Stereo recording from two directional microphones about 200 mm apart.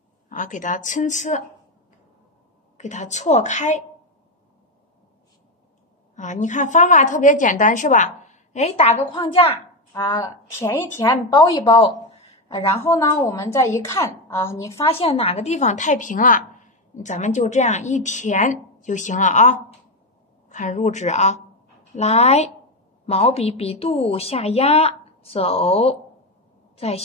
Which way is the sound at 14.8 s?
30° left (ahead or behind).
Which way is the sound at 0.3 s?
40° left (ahead or behind).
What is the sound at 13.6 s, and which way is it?
Speech, 15° left (ahead or behind).